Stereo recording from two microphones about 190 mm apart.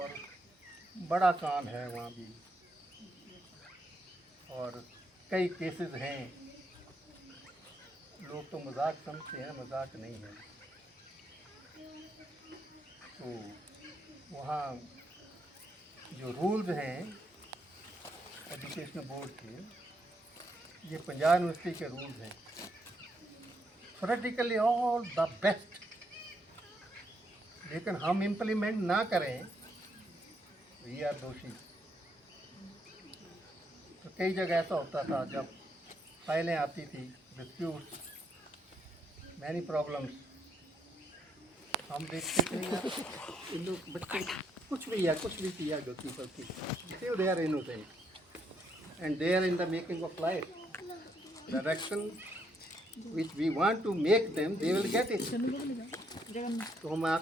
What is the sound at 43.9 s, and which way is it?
Speech, 10° right (ahead or behind).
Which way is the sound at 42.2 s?
Centre (ahead or behind).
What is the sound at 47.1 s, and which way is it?
Speech, 15° right (ahead or behind).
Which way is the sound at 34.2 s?
5° right (ahead or behind).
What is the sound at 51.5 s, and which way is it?
Speech, 55° left (ahead or behind).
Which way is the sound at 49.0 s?
5° right (ahead or behind).